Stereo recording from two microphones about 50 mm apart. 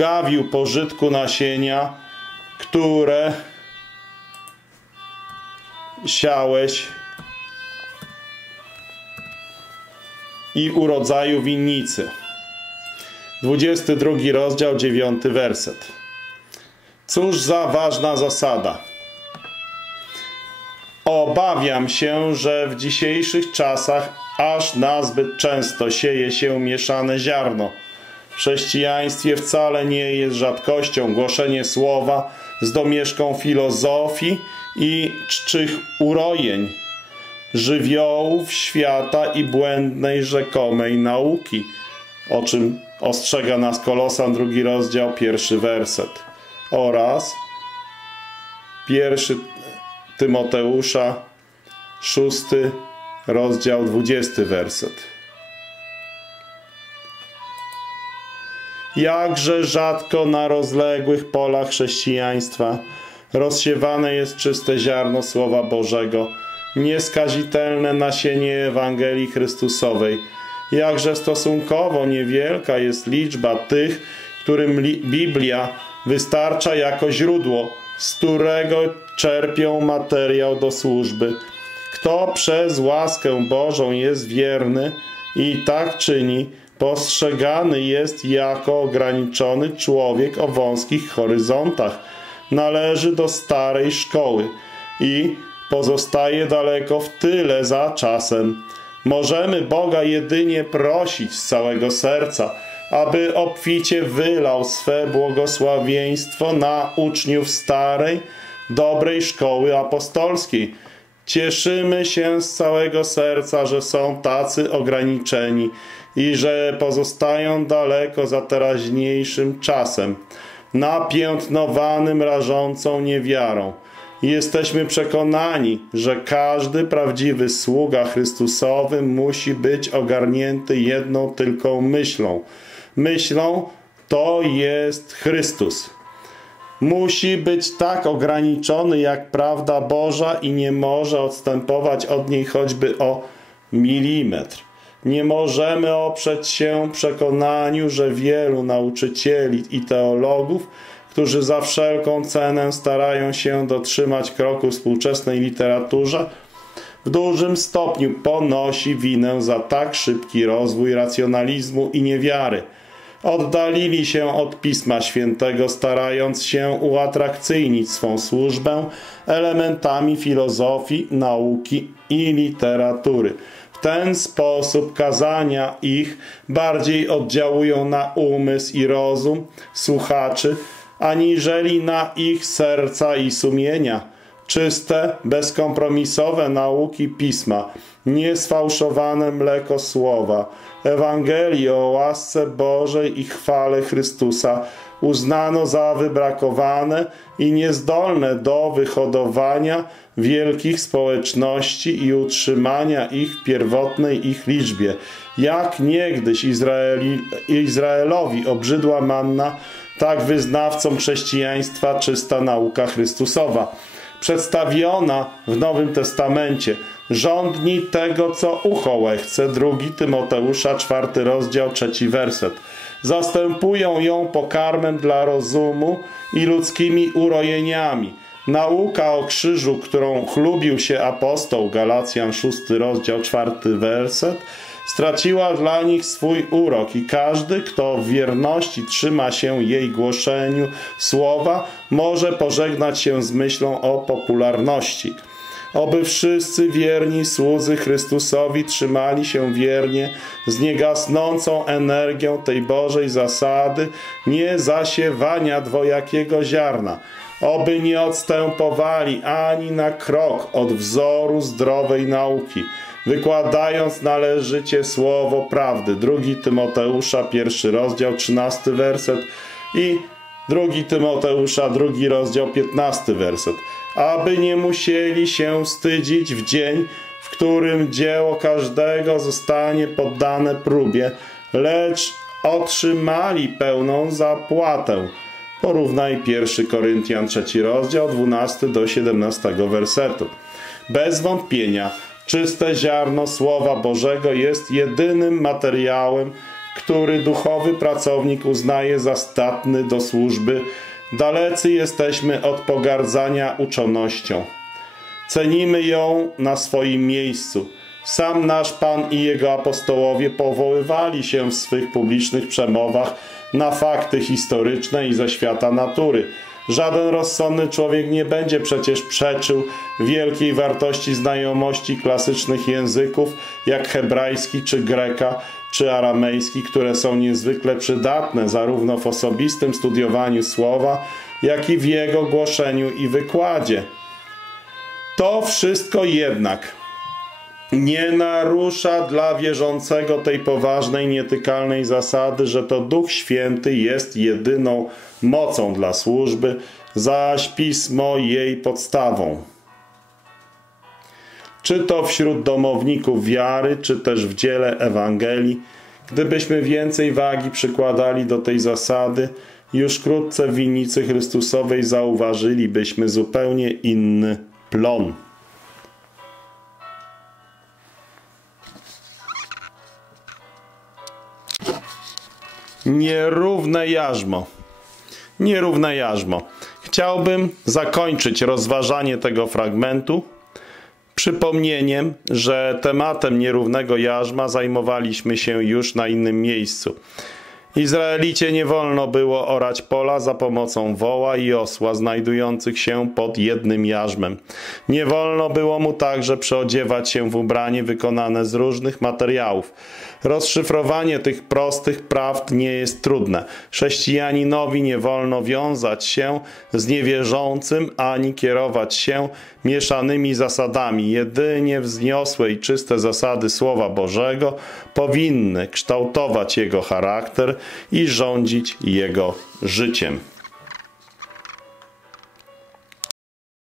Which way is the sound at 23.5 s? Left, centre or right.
Centre.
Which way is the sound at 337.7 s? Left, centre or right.
Centre.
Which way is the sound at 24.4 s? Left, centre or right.
Centre.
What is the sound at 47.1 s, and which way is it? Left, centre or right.
Speech, centre.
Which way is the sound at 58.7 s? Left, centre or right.
Centre.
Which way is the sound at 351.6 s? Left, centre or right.
Centre.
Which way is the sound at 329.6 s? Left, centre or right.
Centre.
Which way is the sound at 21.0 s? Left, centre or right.
Centre.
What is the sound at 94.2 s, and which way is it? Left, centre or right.
Speech, centre.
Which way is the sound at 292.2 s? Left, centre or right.
Centre.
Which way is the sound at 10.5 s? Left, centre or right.
Centre.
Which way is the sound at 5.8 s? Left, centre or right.
Centre.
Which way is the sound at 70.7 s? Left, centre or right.
Centre.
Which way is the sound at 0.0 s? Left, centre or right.
Centre.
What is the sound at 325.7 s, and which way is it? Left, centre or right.
Speech, centre.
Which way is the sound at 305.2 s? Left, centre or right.
Centre.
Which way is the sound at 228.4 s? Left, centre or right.
Centre.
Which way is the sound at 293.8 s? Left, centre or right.
Centre.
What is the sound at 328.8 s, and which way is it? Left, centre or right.
Speech, centre.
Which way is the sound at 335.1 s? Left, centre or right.
Centre.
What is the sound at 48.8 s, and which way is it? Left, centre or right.
Speech, centre.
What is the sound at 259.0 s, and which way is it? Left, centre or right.
Speech, centre.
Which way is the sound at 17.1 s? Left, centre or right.
Centre.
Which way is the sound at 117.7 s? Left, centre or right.
Centre.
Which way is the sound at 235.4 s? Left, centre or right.
Centre.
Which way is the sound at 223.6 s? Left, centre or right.
Centre.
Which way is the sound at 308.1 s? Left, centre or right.
Centre.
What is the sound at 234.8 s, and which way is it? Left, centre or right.
Speech, centre.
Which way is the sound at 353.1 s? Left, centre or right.
Centre.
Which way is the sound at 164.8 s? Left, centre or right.
Centre.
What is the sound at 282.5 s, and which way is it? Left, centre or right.
Speech, centre.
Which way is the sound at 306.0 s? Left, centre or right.
Centre.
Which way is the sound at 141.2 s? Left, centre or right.
Centre.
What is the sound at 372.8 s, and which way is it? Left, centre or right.
Speech, centre.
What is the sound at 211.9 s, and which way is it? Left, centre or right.
A man's voice, centre.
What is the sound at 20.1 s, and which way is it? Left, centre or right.
Music, centre.